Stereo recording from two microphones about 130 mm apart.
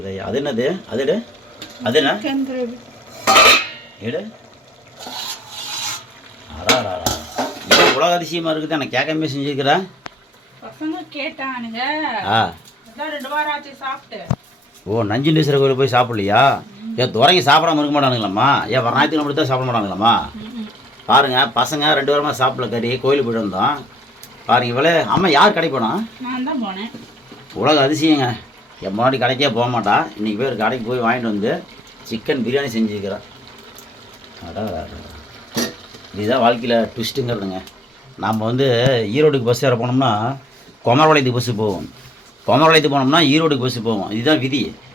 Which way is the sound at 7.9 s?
10° left (ahead or behind).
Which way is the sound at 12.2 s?
10° left (ahead or behind).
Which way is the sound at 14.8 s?
10° left (ahead or behind).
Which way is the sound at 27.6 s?
20° left (ahead or behind).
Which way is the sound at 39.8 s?
20° left (ahead or behind).